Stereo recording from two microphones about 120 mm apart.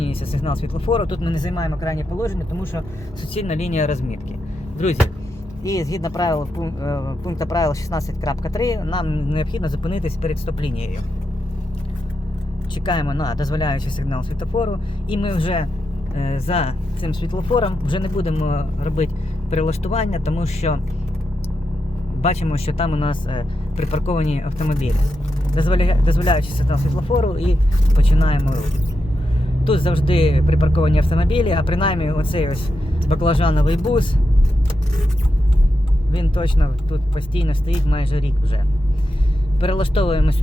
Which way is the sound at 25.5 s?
45° left (ahead or behind).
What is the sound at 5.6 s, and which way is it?
Speech, 30° left (ahead or behind).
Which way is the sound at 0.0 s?
50° left (ahead or behind).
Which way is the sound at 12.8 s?
35° left (ahead or behind).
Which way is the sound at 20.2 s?
65° left (ahead or behind).